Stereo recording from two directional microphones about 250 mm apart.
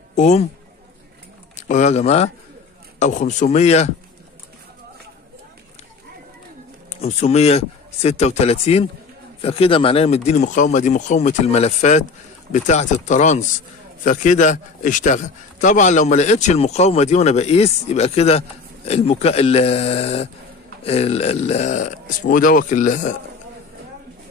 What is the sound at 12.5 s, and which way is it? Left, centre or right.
A man's voice, left.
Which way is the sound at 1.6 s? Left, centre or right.
Left.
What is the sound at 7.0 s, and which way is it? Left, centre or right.
Speech, left.